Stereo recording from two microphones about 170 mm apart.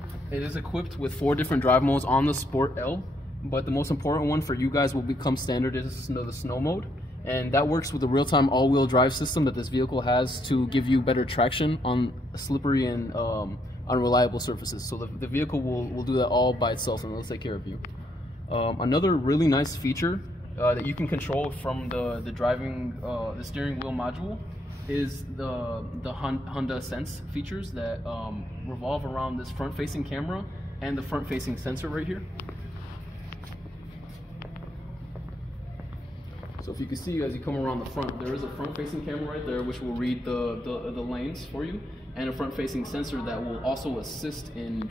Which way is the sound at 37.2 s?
5° left (ahead or behind).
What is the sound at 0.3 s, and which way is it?
Speech, 5° right (ahead or behind).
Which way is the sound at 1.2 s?
10° left (ahead or behind).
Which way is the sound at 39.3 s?
5° left (ahead or behind).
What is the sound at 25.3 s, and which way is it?
Speech, 5° right (ahead or behind).